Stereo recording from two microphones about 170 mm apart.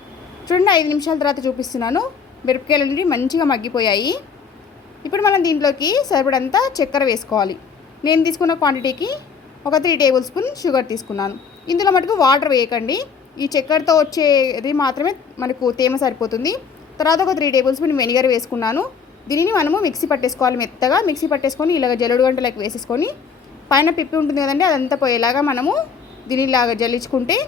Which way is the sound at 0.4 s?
25° left (ahead or behind).